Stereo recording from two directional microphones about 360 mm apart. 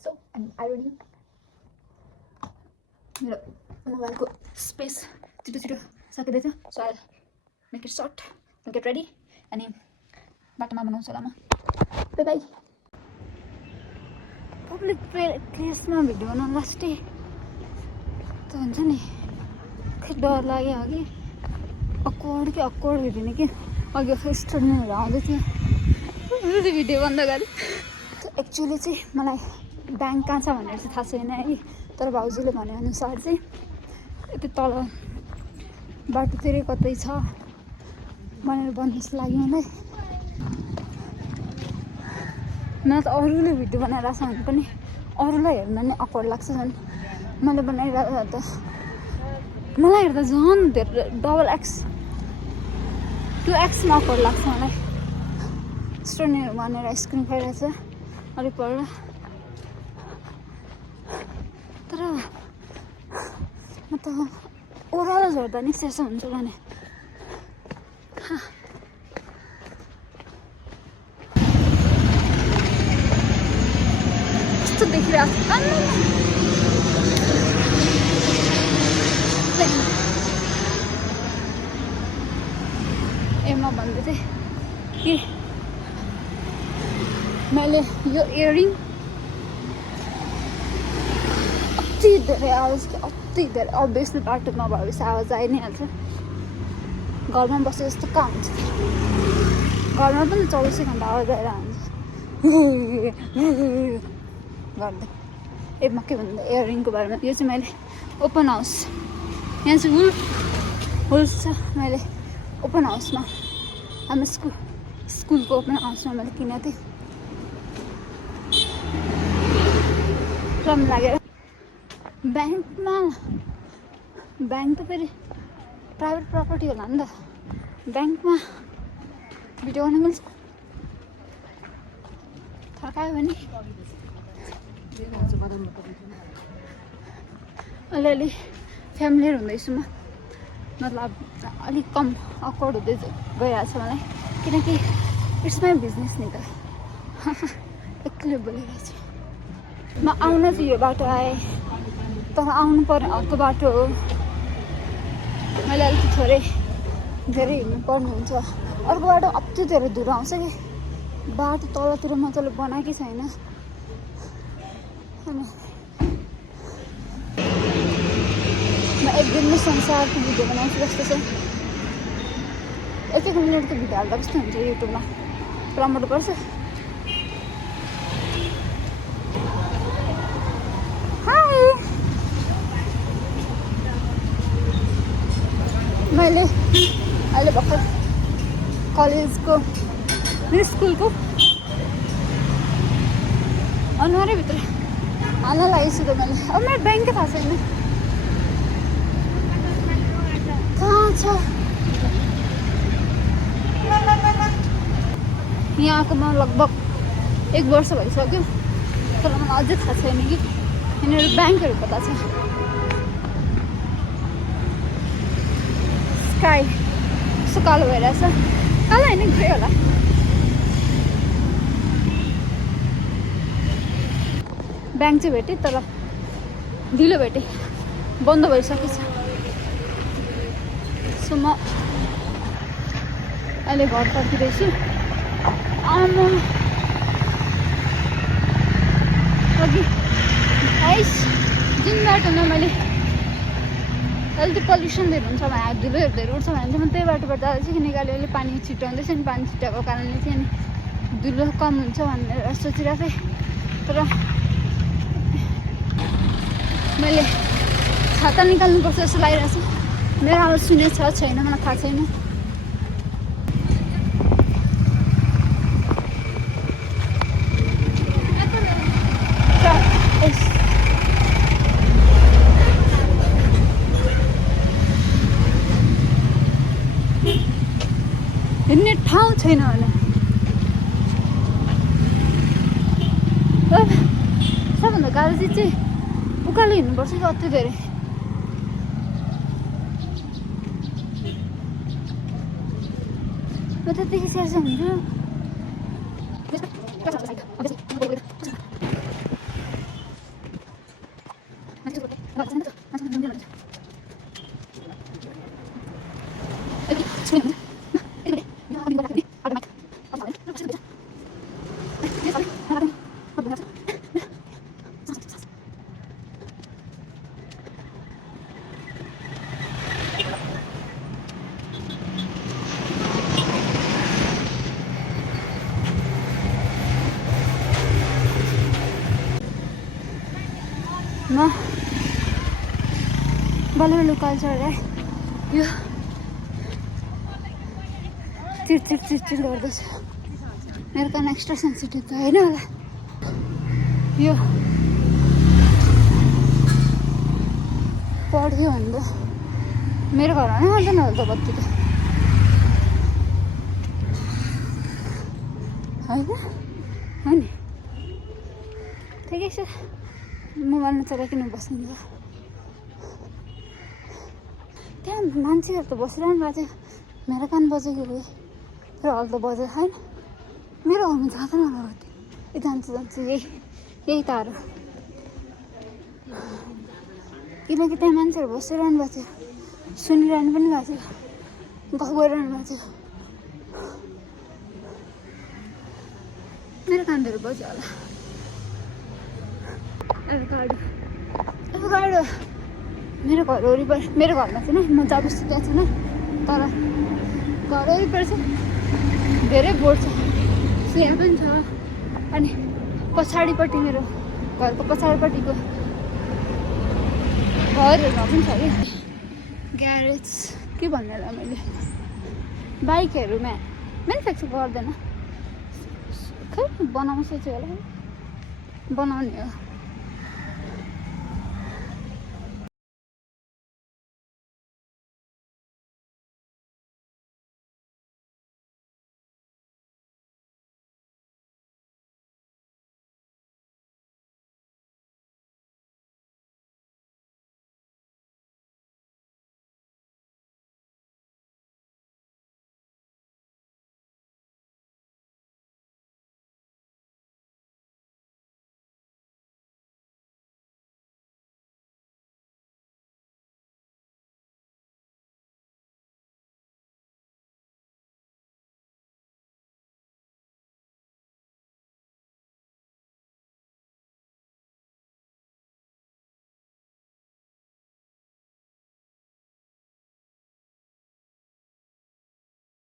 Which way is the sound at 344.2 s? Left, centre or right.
Centre.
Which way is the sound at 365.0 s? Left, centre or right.
Centre.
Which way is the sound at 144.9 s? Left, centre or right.
Centre.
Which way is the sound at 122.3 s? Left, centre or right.
Centre.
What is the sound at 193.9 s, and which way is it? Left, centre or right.
Speech, centre.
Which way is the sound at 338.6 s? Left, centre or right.
Centre.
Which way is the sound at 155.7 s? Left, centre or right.
Centre.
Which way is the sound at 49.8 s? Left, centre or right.
Centre.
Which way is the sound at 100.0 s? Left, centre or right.
Centre.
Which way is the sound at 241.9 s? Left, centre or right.
Centre.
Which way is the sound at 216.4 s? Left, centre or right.
Centre.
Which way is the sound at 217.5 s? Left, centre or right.
Centre.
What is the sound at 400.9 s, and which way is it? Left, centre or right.
A woman's voice, right.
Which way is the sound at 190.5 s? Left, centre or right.
Centre.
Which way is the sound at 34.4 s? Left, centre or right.
Centre.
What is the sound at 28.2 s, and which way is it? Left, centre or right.
A woman's voice, centre.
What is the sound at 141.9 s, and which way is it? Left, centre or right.
Speech, centre.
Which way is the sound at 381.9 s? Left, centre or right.
Centre.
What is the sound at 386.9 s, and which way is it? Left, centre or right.
Speech, centre.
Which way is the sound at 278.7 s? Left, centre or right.
Centre.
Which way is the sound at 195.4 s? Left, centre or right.
Centre.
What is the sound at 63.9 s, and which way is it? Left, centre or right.
A woman's voice, centre.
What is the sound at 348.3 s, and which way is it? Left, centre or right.
Speech, centre.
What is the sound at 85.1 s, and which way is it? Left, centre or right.
Speech, centre.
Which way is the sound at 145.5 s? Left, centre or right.
Centre.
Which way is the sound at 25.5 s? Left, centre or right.
Centre.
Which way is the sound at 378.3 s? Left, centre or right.
Centre.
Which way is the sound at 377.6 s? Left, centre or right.
Centre.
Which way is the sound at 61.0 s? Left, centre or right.
Centre.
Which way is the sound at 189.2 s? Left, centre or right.
Centre.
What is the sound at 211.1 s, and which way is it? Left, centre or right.
Speech, centre.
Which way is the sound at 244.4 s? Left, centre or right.
Centre.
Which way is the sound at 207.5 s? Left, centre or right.
Centre.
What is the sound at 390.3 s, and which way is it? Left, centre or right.
A woman's voice, right.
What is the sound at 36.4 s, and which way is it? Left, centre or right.
A woman's voice, centre.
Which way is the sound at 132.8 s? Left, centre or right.
Centre.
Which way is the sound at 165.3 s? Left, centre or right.
Centre.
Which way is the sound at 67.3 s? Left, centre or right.
Centre.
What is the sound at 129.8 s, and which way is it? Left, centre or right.
Speech, centre.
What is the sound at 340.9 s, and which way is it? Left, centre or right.
Speech, centre.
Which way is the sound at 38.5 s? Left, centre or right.
Centre.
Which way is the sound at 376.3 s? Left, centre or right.
Centre.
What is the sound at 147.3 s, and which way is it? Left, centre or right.
Speech, centre.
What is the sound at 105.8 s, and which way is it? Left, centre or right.
A woman's voice, centre.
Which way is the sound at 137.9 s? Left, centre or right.
Centre.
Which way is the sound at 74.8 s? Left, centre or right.
Centre.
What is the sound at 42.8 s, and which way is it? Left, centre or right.
A woman's voice, centre.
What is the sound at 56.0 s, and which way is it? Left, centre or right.
A woman's voice, centre.